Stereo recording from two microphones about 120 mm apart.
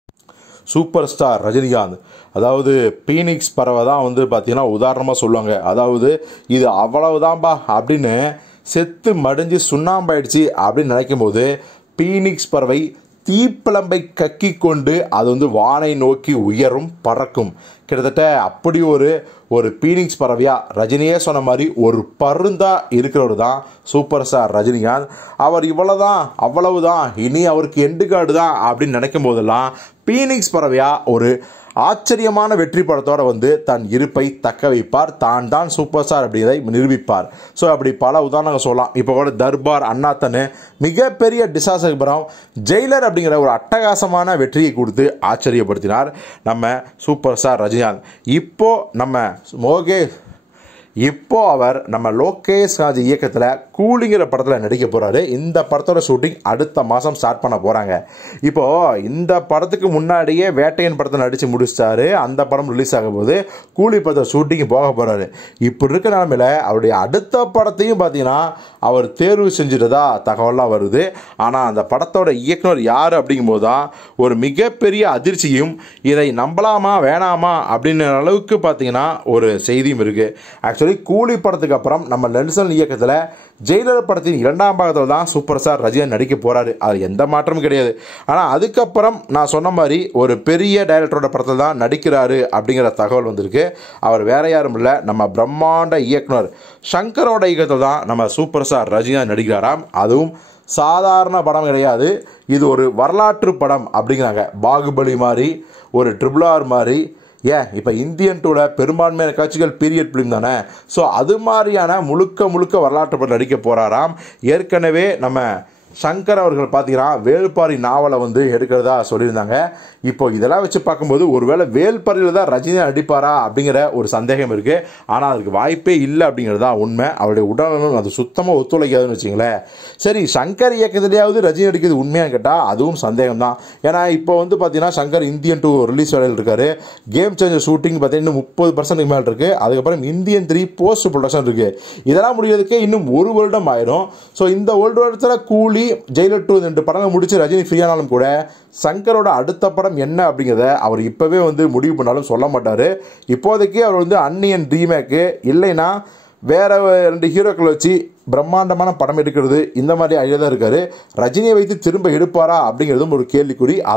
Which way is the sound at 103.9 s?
45° left (ahead or behind).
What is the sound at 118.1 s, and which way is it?
Speech, 40° left (ahead or behind).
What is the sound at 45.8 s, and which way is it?
Speech, 15° right (ahead or behind).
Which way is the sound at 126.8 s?
25° left (ahead or behind).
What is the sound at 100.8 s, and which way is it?
A man's voice, 55° left (ahead or behind).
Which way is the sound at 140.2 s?
30° left (ahead or behind).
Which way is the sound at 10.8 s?
40° left (ahead or behind).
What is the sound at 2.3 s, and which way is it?
A man's voice, 45° left (ahead or behind).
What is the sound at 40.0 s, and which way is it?
Speech, 20° left (ahead or behind).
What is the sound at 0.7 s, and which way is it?
Speech, 40° left (ahead or behind).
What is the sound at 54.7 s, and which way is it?
Speech, 40° left (ahead or behind).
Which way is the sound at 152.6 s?
25° left (ahead or behind).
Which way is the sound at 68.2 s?
45° left (ahead or behind).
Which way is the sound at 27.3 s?
30° left (ahead or behind).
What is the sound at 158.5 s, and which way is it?
A man's voice, 45° left (ahead or behind).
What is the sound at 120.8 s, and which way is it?
A man's voice, 20° left (ahead or behind).